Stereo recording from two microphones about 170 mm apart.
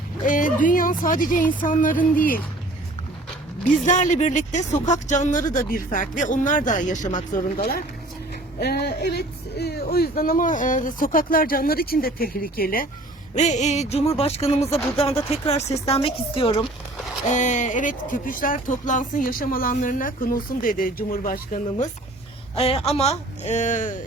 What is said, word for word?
e, dünya sadece insanların değil, bizlerle birlikte sokak canlıları da bir fert ve onlar da yaşamak zorundalar. E, evet, e, o yüzden ama e, sokaklar canlılar için de tehlikeli. Ve e, Cumhurbaşkanımıza buradan da tekrar seslenmek istiyorum. E, evet, köpüşler toplansın, yaşam alanlarına konulsun dedi Cumhurbaşkanımız. E, ama e,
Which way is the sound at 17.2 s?
45° left (ahead or behind).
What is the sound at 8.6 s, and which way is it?
A man's voice, 70° left (ahead or behind).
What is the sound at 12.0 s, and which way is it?
Speech, 60° left (ahead or behind).